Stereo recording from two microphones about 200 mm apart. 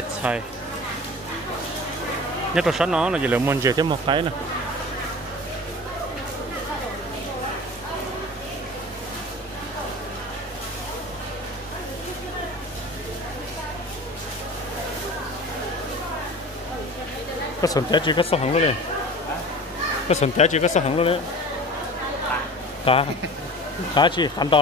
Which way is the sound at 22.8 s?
25° left (ahead or behind).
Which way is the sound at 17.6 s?
20° left (ahead or behind).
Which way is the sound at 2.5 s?
Centre (ahead or behind).